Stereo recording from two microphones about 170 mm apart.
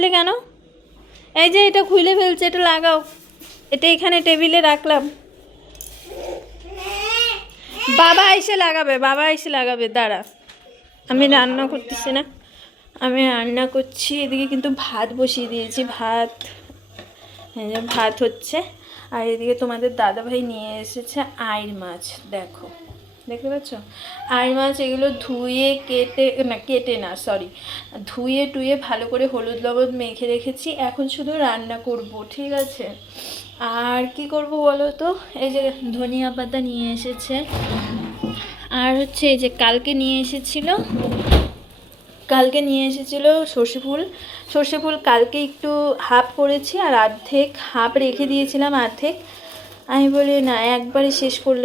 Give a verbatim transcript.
কেন? এই যে এটা খুলে ফেলছে, এটা লাগাও। এটা এখানে টেবিলে রাখলাম, বাবা এসে লাগাবে, বাবা এসে লাগাবে। দাঁড়া, আমি রান্না করতেছি না, আমি রান্না করছি। এদিকে কিন্তু ভাত বসিয়ে দিয়েছি, ভাত ভাত হচ্ছে। আর এদিকে তোমাদের দাদাভাই নিয়ে এসেছে আইড় মাছ, দেখো দেখতে পাচ্ছ আইড় মাছ। এগুলো ধুয়ে কেটে না কেটে না সরি ধুয়ে টুয়ে ভালো করে হলুদ লবণ মেখে রেখেছি। এখন শুধু রান্না করব, ঠিক আছে? আর কি করব বলো তো, এই যে ধনিয়া পাতা নিয়ে এসেছে, আর হচ্ছে এই যে কালকে নিয়ে এসেছিল কালকে নিয়ে এসেছিল সর্ষে ফুল। সর্ষে ফুল কালকে একটু হাফ করেছি, আর অর্ধেক হাফ রেখে দিয়েছিলাম অর্ধেক। আমি বলি না একবারে শেষ করলে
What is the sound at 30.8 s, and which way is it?
A woman's voice, 20° right (ahead or behind).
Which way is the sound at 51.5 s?
10° right (ahead or behind).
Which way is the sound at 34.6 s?
15° left (ahead or behind).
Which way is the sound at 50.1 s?
Centre (ahead or behind).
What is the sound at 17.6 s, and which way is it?
A woman's voice, 5° left (ahead or behind).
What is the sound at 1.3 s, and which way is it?
A woman's voice, 5° left (ahead or behind).